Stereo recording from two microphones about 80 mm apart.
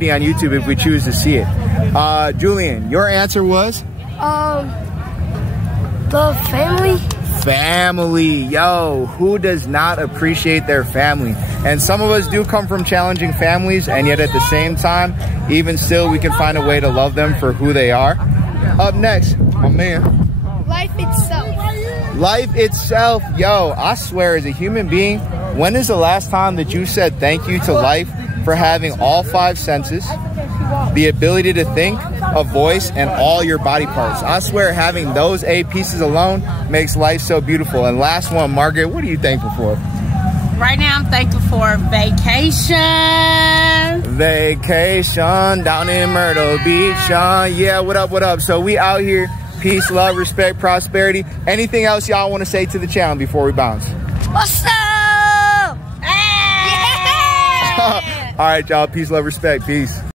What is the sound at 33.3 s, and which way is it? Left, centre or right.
Speech, right.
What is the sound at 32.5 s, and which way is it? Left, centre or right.
Speech, right.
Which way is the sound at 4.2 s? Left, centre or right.
Centre.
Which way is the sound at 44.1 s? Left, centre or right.
Right.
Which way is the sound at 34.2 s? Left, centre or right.
Right.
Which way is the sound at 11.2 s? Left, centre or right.
Right.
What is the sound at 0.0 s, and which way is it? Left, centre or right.
Speech, right.